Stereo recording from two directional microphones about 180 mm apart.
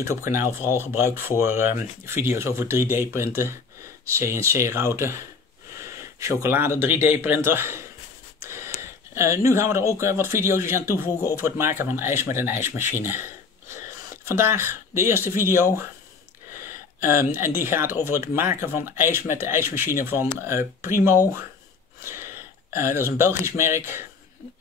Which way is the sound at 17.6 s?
15° right (ahead or behind).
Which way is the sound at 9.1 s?
15° right (ahead or behind).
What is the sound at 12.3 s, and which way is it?
Speech, 10° right (ahead or behind).